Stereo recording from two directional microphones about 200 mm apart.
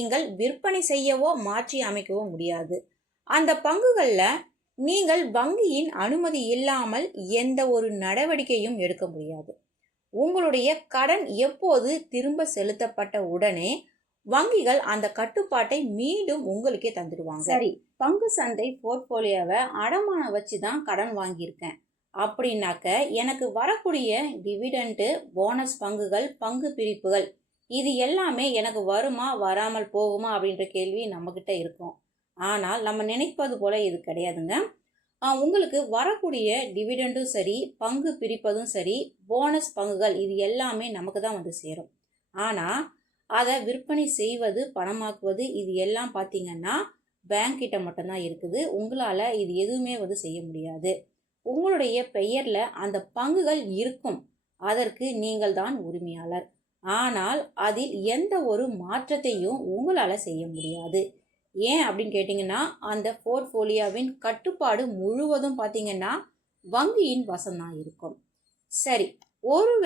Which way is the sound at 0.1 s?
20° right (ahead or behind).